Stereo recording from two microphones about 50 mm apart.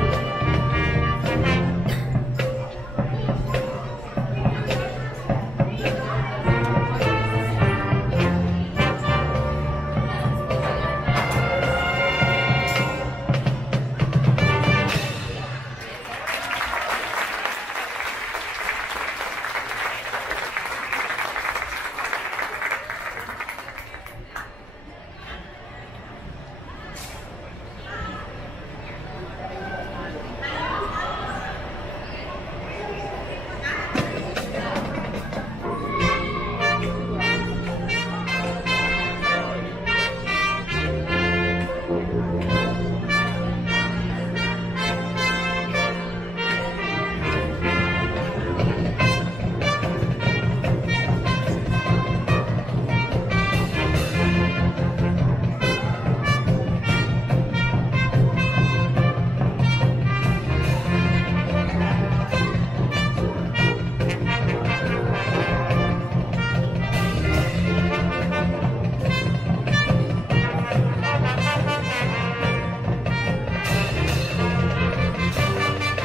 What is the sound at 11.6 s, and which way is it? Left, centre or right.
Music, centre.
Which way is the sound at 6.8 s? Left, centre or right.
Centre.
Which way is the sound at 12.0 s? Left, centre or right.
Right.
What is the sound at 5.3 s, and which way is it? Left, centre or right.
Music, centre.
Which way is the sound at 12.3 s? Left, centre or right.
Centre.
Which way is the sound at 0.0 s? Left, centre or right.
Centre.